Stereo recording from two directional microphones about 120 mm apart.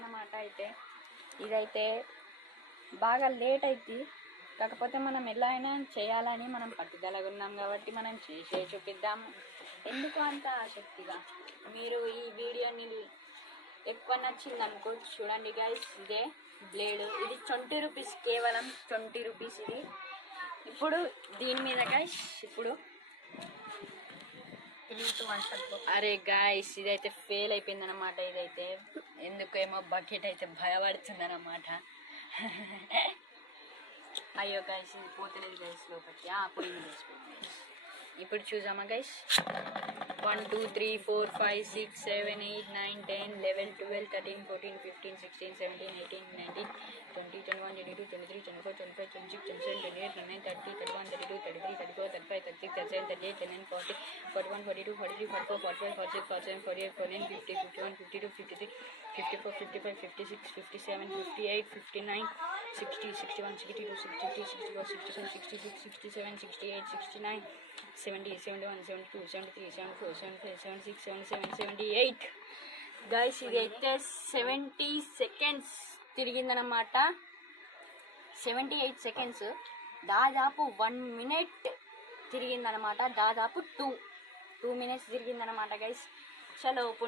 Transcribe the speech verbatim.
అన్నమాట. అయితే ఇదైతే బాగా లేట్ అవుతుంది, కాకపోతే మనం ఎలా అయినా చేయాలని మనం పట్టుదలగా ఉన్నాం కాబట్టి మనం చేసే చూపిద్దాము. ఎందుకు అంత ఆసక్తిగా మీరు ఈ వీడియోని ఎక్కువ నచ్చింది అనుకో. చూడండి గైస్, ఇదే బ్లేడ్, ఇది ట్వంటీ రూపీస్, కేవలం ట్వంటీ రూపీస్ ఇది. ఇప్పుడు దీని మీద గైస్ ఇప్పుడు అరే గాయస్ ఇదైతే ఫెయిల్ అయిపోయింది అనమాట. ఇదైతే ఎందుకేమో బకెట్ అయితే భయపడుతుంది అనమాట. అయ్యో గైస్ ఇది పోతలేదు గైస్ లోపలికి, పోయింది గైస్. ఇప్పుడు చూసామా guys, one two three four five six seven eight nine ten eleven twelve thirteen fourteen fifteen sixteen seventeen eighteen nineteen twenty twenty one twenty two twenty three twenty four twenty five twenty six twenty seven twenty eight twenty nine thirty thirty one thirty two thirty three thirty four thirty five thirty six thirty seven thirty eight thirty nine forty forty one forty two forty three forty four forty five forty six forty seven forty eight forty nine fifty fifty one fifty two fifty three fifty four fifty five fifty six fifty seven fifty eight fifty nine sixty sixty one sixty two sixty three sixty four sixty five sixty six sixty seven sixty eight sixty nine seventy seventy one seventy two seventy three seventy four seventy five seventy six seventy seven seventy eight guys ఇదైతే seventy seconds తిరిగిందనమాట. Seventy eight seconds దాదాపు one minute తిరిగిందనమాట, దాదాపు two two minutes తిరిగిందనమాట guys. చలో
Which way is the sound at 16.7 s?
40° right (ahead or behind).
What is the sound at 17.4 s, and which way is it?
A woman's voice, 20° right (ahead or behind).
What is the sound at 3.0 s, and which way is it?
Speech, 30° right (ahead or behind).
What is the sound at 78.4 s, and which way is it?
Speech, 30° right (ahead or behind).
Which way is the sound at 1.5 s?
35° right (ahead or behind).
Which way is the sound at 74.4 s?
30° right (ahead or behind).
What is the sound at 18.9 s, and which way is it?
A woman's voice, 15° right (ahead or behind).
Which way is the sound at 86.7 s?
5° right (ahead or behind).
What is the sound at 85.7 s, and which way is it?
Speech, 25° right (ahead or behind).